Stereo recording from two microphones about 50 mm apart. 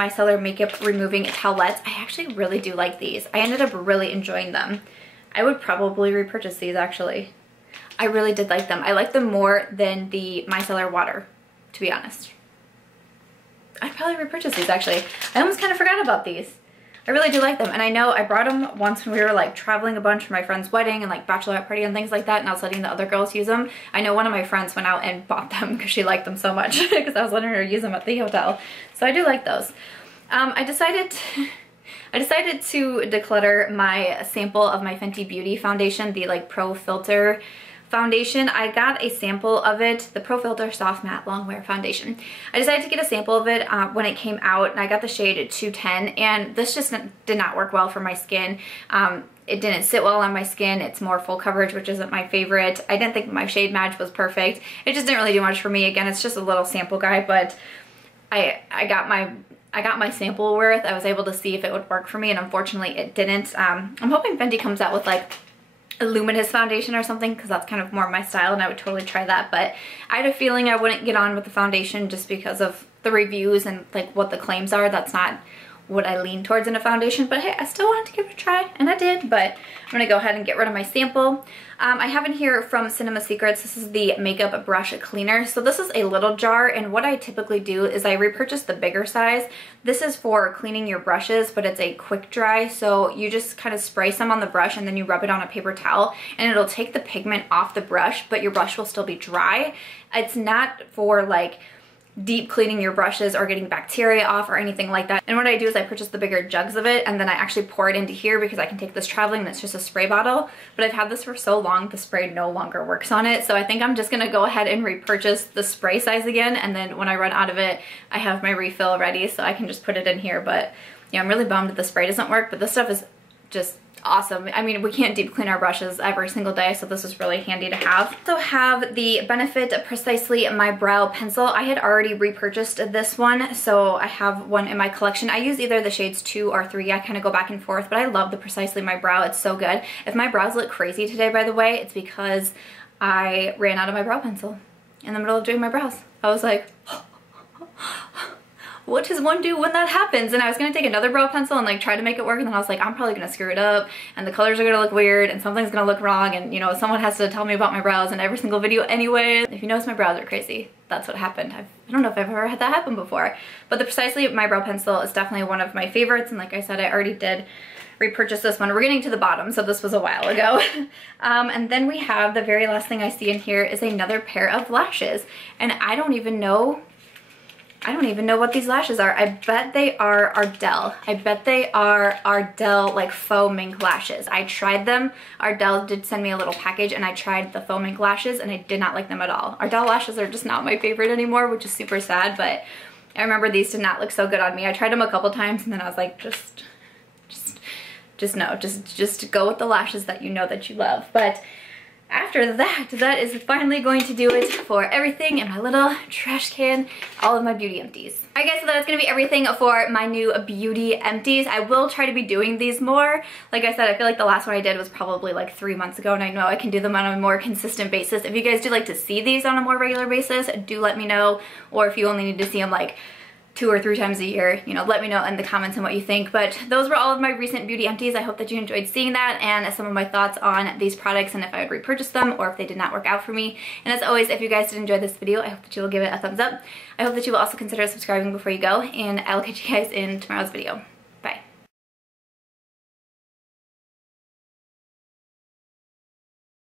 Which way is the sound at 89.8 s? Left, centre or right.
Centre.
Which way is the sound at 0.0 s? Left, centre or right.
Centre.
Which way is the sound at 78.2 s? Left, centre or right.
Centre.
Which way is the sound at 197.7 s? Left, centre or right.
Centre.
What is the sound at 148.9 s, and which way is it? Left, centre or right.
Speech, centre.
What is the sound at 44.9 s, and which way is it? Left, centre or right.
A woman's voice, centre.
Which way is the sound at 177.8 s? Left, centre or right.
Centre.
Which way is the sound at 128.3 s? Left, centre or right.
Centre.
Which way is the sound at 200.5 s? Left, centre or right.
Centre.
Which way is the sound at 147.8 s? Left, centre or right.
Centre.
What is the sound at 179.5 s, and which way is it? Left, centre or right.
Speech, centre.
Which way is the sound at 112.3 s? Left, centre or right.
Centre.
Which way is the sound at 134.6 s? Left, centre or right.
Centre.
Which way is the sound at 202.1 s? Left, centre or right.
Centre.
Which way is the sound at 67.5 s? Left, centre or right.
Centre.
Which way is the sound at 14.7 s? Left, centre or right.
Centre.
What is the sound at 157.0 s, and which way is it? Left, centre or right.
Speech, centre.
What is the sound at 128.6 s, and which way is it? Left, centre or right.
Speech, centre.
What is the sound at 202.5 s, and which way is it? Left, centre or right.
Speech, centre.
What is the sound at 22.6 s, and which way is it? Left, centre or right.
Speech, centre.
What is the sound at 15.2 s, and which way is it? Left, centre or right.
Speech, centre.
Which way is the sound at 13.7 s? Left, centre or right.
Centre.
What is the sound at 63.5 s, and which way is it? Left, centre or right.
Speech, centre.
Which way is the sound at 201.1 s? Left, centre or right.
Left.